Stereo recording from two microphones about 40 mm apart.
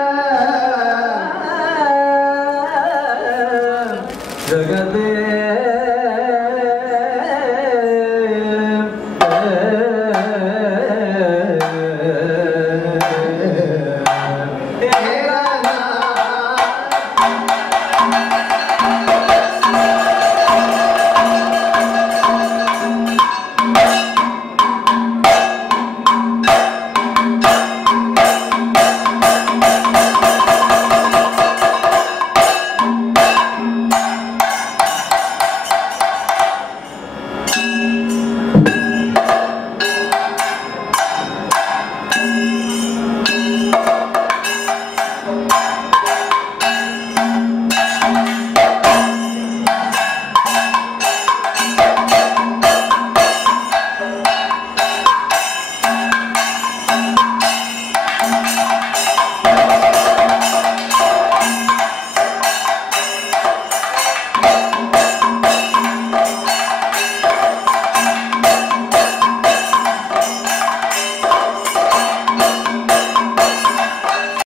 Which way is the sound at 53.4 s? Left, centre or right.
Centre.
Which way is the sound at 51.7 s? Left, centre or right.
Centre.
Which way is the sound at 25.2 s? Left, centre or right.
Centre.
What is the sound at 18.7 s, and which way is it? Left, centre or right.
Music, centre.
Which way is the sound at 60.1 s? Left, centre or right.
Centre.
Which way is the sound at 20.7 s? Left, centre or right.
Centre.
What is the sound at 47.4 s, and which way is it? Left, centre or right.
Music, centre.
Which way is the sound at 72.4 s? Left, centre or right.
Centre.